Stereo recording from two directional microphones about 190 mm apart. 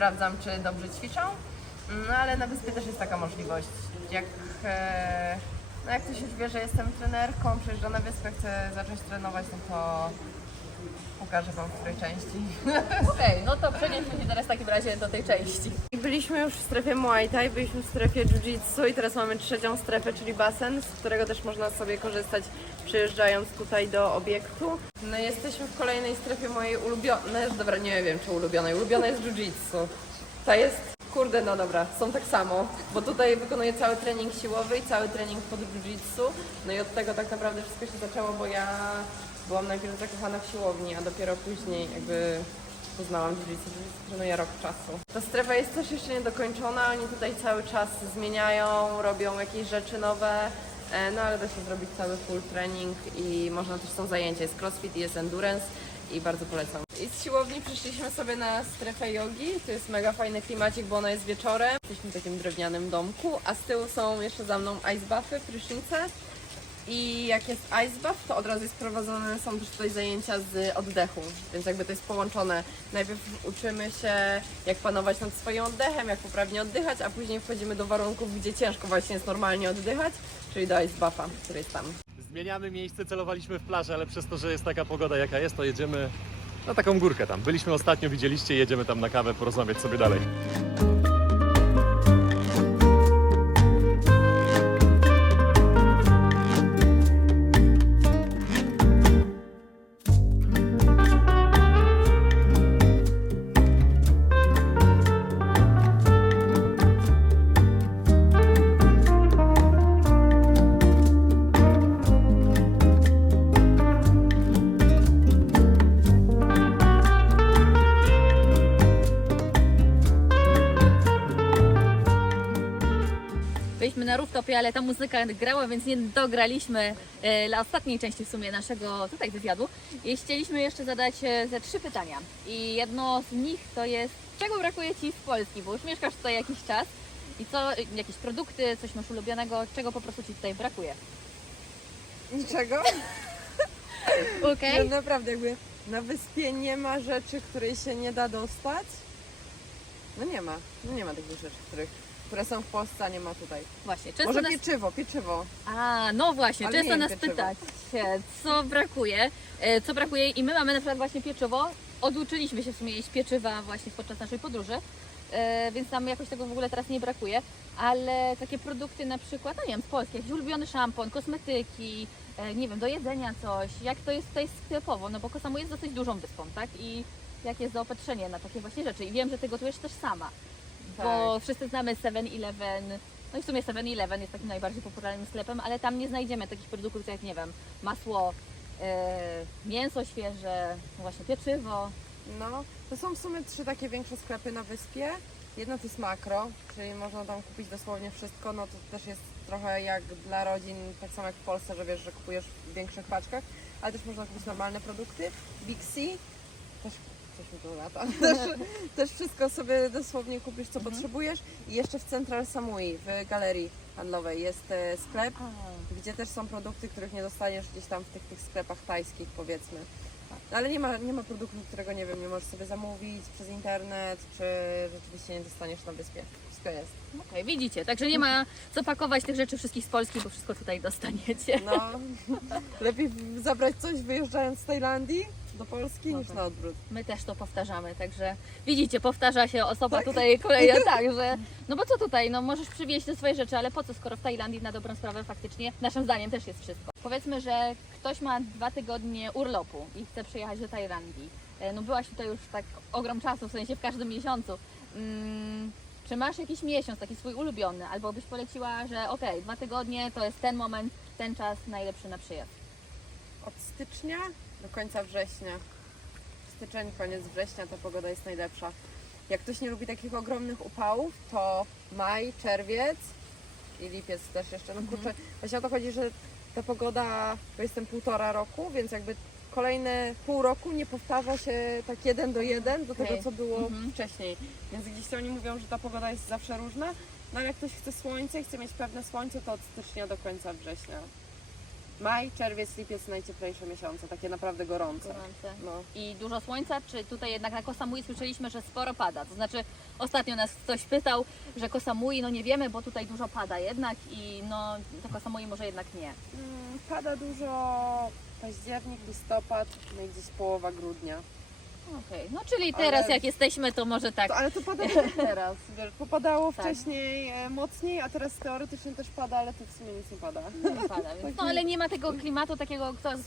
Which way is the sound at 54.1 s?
Centre (ahead or behind).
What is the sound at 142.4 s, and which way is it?
Speech, 15° right (ahead or behind).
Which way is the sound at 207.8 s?
20° right (ahead or behind).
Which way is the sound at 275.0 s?
15° right (ahead or behind).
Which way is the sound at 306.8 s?
10° right (ahead or behind).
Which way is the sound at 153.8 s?
Centre (ahead or behind).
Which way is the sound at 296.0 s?
Centre (ahead or behind).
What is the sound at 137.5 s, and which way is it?
Speech, centre (ahead or behind).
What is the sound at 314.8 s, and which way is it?
Speech, centre (ahead or behind).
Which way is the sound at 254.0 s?
Centre (ahead or behind).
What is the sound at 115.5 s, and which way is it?
Music, centre (ahead or behind).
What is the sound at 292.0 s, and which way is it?
Speech, 10° right (ahead or behind).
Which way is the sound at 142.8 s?
Centre (ahead or behind).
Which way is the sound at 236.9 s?
Centre (ahead or behind).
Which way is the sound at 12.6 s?
Centre (ahead or behind).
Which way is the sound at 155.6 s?
Centre (ahead or behind).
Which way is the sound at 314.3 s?
15° right (ahead or behind).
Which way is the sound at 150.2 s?
10° right (ahead or behind).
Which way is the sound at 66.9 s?
5° right (ahead or behind).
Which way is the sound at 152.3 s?
15° right (ahead or behind).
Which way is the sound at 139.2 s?
Centre (ahead or behind).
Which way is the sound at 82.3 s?
Centre (ahead or behind).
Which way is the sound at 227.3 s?
Centre (ahead or behind).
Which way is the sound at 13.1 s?
10° right (ahead or behind).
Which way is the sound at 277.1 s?
15° right (ahead or behind).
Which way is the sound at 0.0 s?
Centre (ahead or behind).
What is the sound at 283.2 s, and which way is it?
Speech, 10° right (ahead or behind).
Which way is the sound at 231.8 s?
15° right (ahead or behind).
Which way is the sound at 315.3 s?
10° right (ahead or behind).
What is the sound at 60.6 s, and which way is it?
A woman's voice, 5° right (ahead or behind).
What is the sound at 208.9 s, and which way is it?
Speech, 15° right (ahead or behind).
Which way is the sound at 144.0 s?
15° right (ahead or behind).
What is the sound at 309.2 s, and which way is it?
Speech, 15° right (ahead or behind).